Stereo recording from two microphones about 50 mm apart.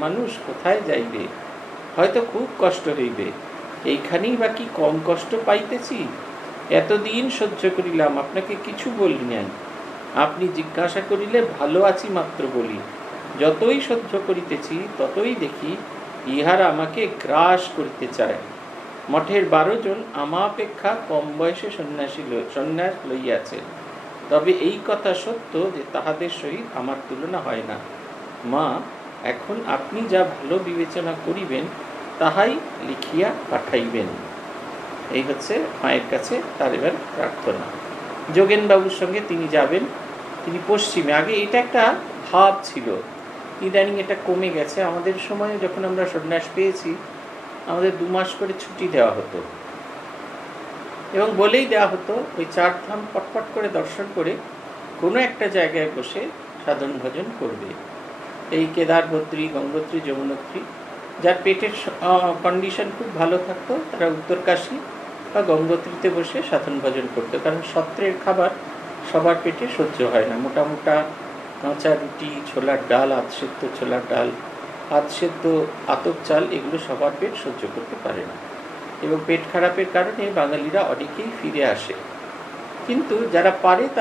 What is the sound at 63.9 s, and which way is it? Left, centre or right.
Speech, centre.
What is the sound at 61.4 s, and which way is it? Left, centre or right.
Speech, centre.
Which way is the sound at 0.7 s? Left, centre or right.
Centre.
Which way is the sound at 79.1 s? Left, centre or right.
Centre.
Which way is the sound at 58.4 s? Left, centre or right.
Centre.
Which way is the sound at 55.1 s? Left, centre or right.
Centre.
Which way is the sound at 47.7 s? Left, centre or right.
Centre.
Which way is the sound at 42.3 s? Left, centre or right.
Centre.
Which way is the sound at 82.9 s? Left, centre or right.
Centre.